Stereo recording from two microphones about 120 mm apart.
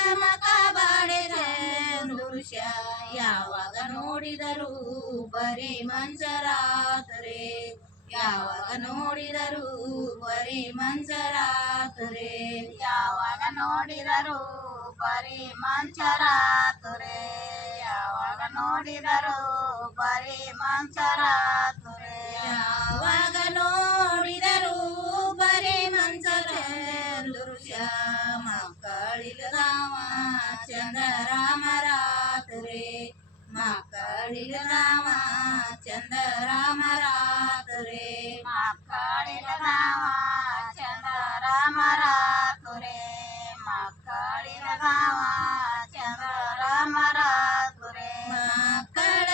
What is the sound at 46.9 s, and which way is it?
Music, 15° right (ahead or behind).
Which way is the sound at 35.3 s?
60° left (ahead or behind).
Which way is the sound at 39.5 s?
5° right (ahead or behind).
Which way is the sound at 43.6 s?
10° right (ahead or behind).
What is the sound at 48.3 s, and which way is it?
Music, 25° left (ahead or behind).